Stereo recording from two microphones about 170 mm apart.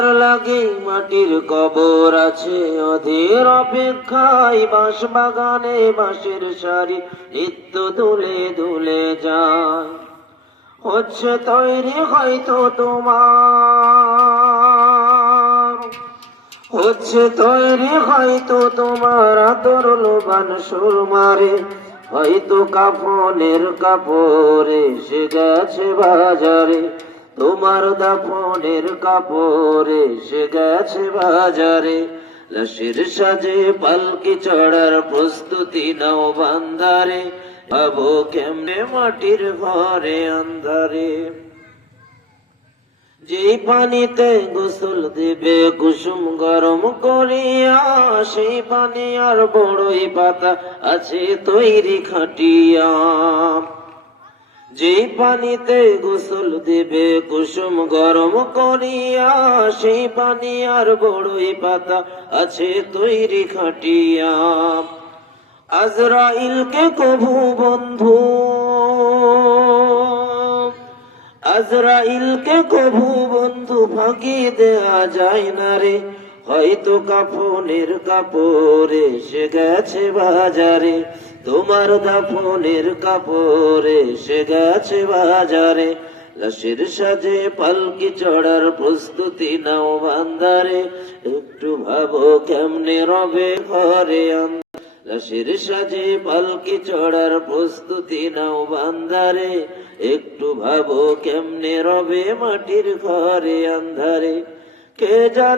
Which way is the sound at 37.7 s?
40° right (ahead or behind).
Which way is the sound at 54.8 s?
40° right (ahead or behind).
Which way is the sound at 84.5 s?
45° right (ahead or behind).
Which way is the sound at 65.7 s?
40° right (ahead or behind).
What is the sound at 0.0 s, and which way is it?
Mantra, 35° right (ahead or behind).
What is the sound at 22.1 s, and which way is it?
Speech, 25° right (ahead or behind).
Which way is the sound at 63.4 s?
45° right (ahead or behind).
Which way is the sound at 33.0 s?
45° right (ahead or behind).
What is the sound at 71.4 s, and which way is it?
Music, 45° right (ahead or behind).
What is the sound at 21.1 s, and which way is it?
Music, 25° right (ahead or behind).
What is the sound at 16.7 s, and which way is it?
Mantra, 30° right (ahead or behind).